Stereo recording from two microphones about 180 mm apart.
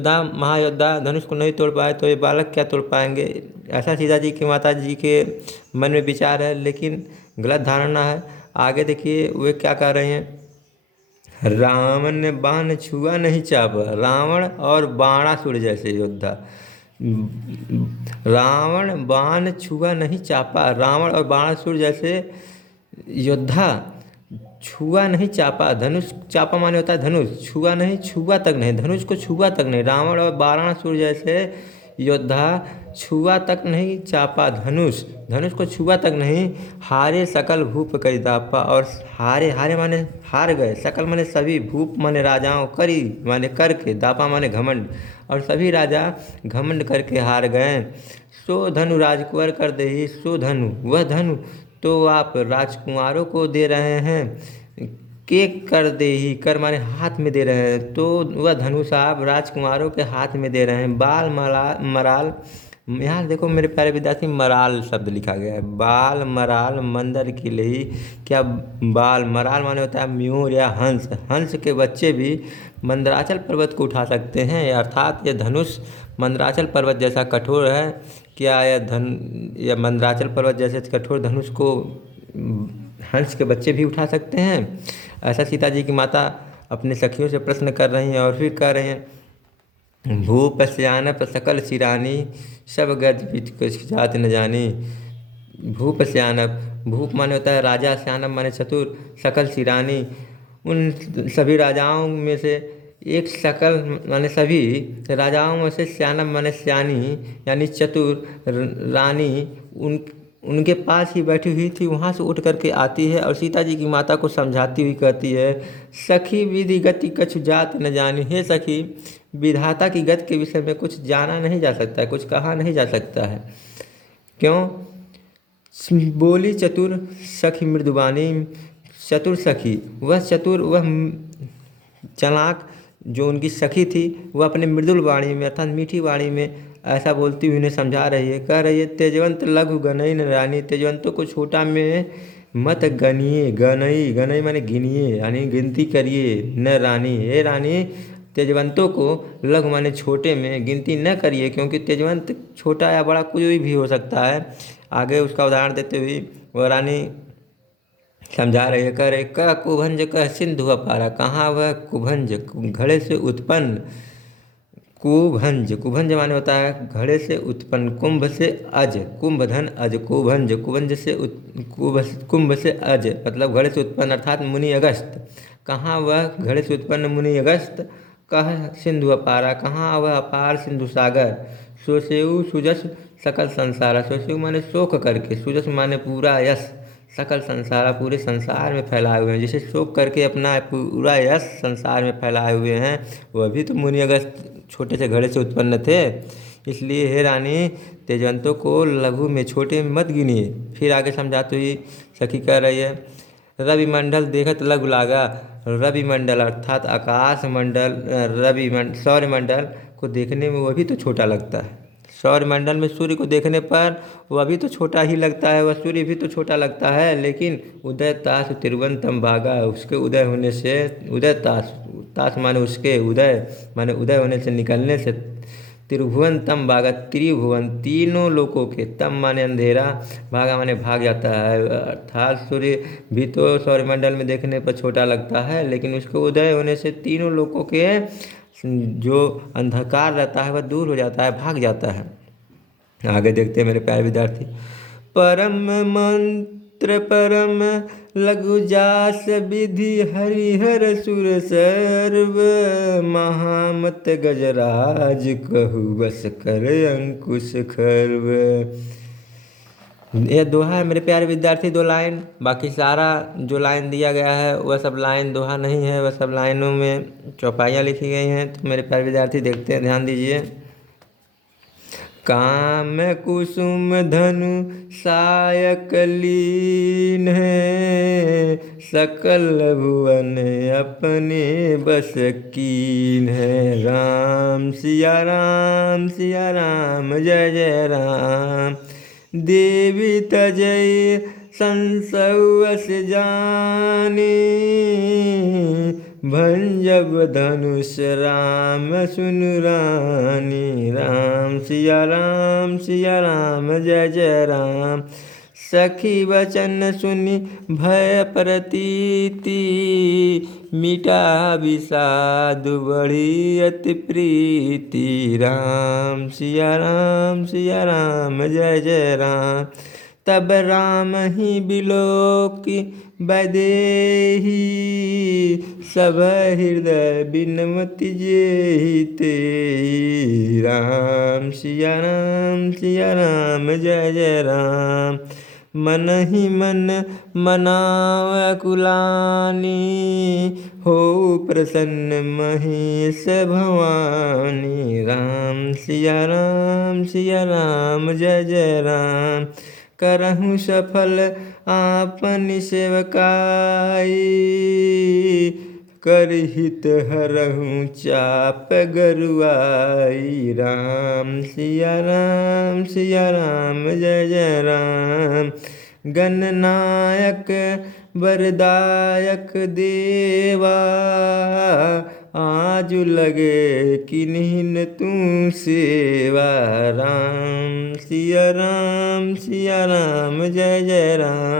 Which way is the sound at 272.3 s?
45° left (ahead or behind).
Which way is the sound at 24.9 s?
50° left (ahead or behind).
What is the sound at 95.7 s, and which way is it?
A man's voice, 45° left (ahead or behind).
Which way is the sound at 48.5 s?
50° left (ahead or behind).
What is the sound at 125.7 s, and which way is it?
Speech, 50° left (ahead or behind).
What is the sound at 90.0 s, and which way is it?
Speech, 45° left (ahead or behind).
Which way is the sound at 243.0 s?
50° left (ahead or behind).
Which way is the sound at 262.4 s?
30° left (ahead or behind).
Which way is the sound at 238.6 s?
45° left (ahead or behind).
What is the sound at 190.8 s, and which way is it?
A man's voice, 45° left (ahead or behind).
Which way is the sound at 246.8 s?
40° left (ahead or behind).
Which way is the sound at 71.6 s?
45° left (ahead or behind).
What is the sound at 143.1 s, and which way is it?
Speech, 50° left (ahead or behind).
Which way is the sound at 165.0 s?
45° left (ahead or behind).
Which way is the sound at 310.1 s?
30° left (ahead or behind).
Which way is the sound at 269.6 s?
45° left (ahead or behind).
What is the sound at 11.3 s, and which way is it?
Speech, 55° left (ahead or behind).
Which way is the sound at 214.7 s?
40° left (ahead or behind).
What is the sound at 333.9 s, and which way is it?
Mantra, 40° left (ahead or behind).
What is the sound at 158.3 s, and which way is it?
Speech, 45° left (ahead or behind).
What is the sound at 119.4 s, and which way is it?
Speech, 45° left (ahead or behind).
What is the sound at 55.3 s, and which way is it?
A man's voice, 50° left (ahead or behind).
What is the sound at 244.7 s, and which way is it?
Mantra, 40° left (ahead or behind).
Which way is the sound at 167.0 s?
45° left (ahead or behind).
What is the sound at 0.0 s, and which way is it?
A man's voice, 35° left (ahead or behind).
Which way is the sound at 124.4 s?
50° left (ahead or behind).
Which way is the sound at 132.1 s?
40° left (ahead or behind).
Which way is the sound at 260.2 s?
40° left (ahead or behind).